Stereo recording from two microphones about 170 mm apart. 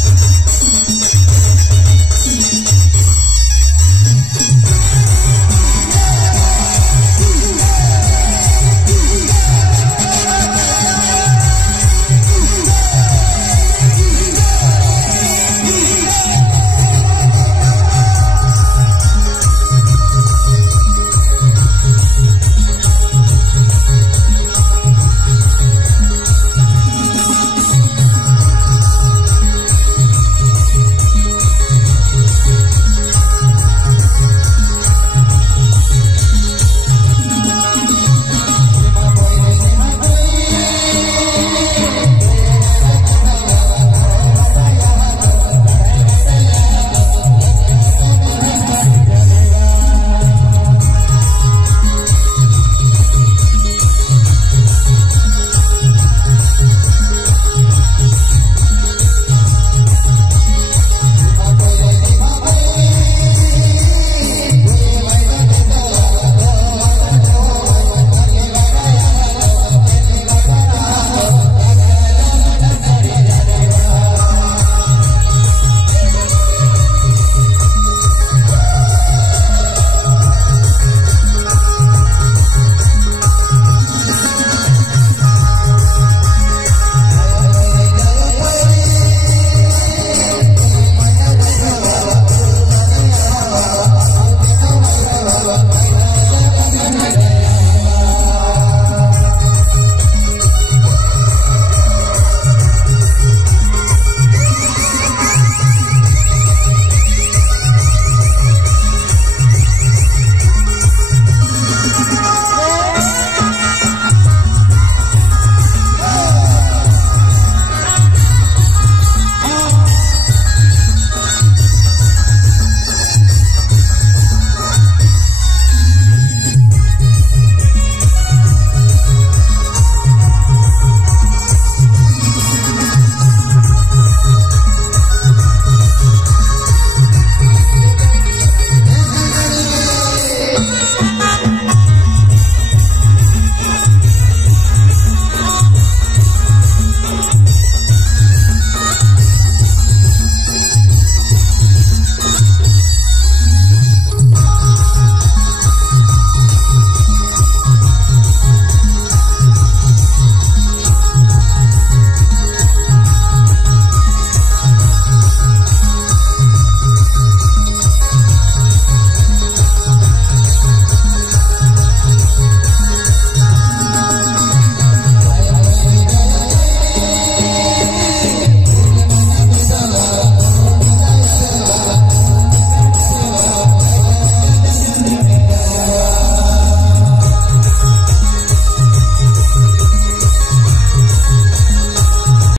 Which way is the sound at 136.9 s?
20° right (ahead or behind).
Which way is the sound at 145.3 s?
35° right (ahead or behind).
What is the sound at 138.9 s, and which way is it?
Music, 20° right (ahead or behind).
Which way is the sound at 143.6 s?
45° right (ahead or behind).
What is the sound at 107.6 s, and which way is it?
Music, 20° right (ahead or behind).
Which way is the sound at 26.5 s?
35° right (ahead or behind).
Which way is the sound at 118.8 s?
35° right (ahead or behind).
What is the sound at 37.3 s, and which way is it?
Music, 30° right (ahead or behind).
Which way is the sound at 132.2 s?
25° right (ahead or behind).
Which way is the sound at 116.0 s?
20° right (ahead or behind).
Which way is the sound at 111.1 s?
20° right (ahead or behind).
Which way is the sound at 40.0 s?
30° right (ahead or behind).